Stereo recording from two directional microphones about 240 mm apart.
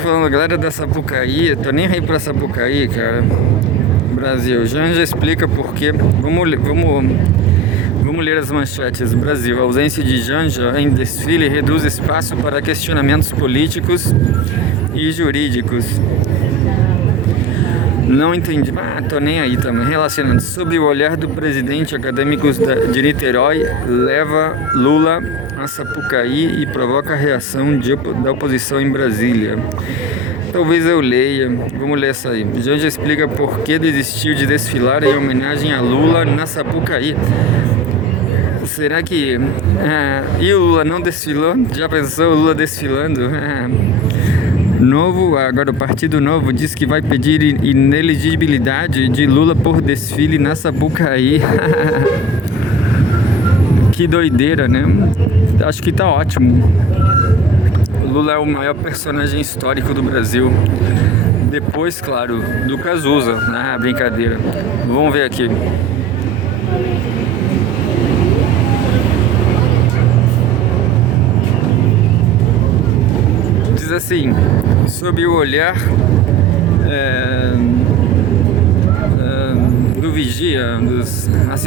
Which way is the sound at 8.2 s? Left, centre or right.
Left.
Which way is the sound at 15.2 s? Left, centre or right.
Left.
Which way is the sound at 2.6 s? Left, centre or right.
Left.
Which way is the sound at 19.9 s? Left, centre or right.
Left.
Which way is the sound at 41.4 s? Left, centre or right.
Left.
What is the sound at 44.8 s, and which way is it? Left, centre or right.
Speech, left.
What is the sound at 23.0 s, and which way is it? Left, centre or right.
Speech, left.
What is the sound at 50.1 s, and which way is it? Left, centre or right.
Speech, left.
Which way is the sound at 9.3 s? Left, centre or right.
Left.